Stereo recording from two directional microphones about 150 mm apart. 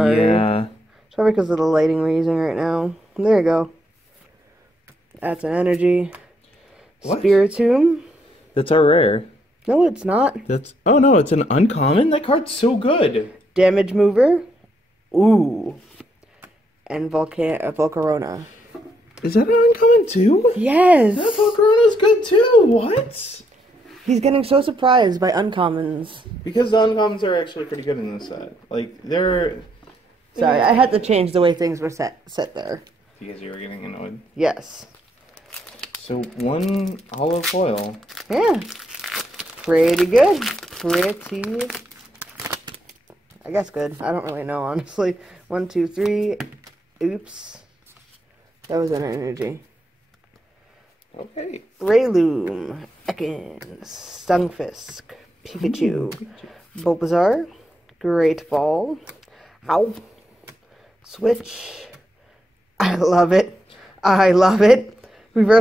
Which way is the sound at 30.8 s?
40° right (ahead or behind).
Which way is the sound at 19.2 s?
85° left.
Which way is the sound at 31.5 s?
20° right (ahead or behind).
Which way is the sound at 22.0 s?
30° left (ahead or behind).